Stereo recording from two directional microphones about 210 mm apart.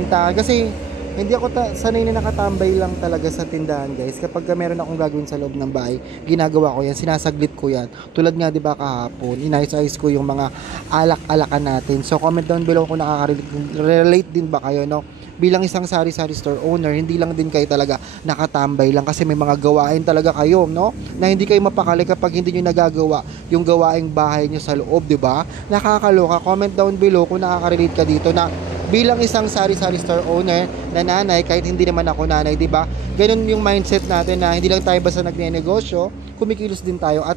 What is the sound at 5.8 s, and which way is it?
A man's voice, 25° right (ahead or behind).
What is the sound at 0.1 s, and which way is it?
Speech, 30° right (ahead or behind).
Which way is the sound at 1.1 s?
15° right (ahead or behind).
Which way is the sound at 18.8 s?
35° right (ahead or behind).